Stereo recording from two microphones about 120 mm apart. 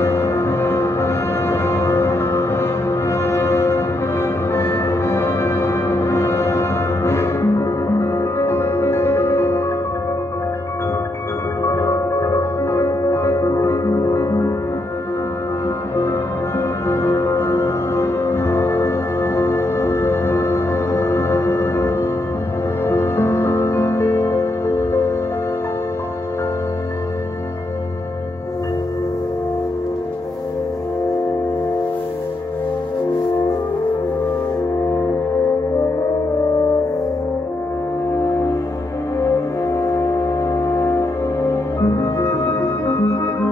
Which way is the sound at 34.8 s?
20° left (ahead or behind).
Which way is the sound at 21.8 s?
20° left (ahead or behind).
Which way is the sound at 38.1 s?
25° left (ahead or behind).